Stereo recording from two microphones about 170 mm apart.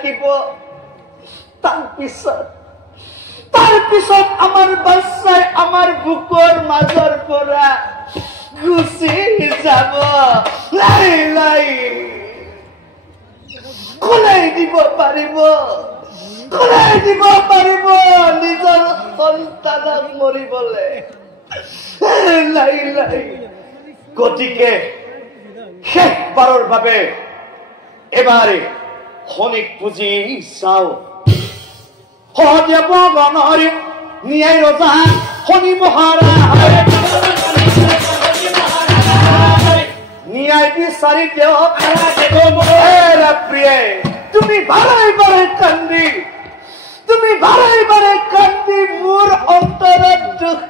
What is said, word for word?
দিব তার পিছত তার পিছত আমার বাচ্চায় আমার বুকুর মাজর পরা গুছি যাব লাই লাই খোলাই দিব পাৰিব খোলাই দিব পাৰিব নিজৰ সন্তানক মৰিবলে লাই লাই গতিকে শেষবাৰৰ বাবে এবাৰে খনিক পুঁজি চাও সদেৱ গণৰ ন্যায় ৰজা শনি মহাৰাজ ন্যায় বিচাৰি তেওঁ প্ৰিয়ে তুমি বাৰে বাৰে কান্দি তুমি বাৰে বাৰে কান্দি মোৰ অন্তৰত দুখ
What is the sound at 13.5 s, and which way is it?
Speech, 20° right (ahead or behind).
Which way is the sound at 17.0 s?
20° right (ahead or behind).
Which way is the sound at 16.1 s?
20° right (ahead or behind).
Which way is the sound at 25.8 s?
20° right (ahead or behind).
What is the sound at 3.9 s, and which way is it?
Speech, 15° right (ahead or behind).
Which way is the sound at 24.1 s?
20° right (ahead or behind).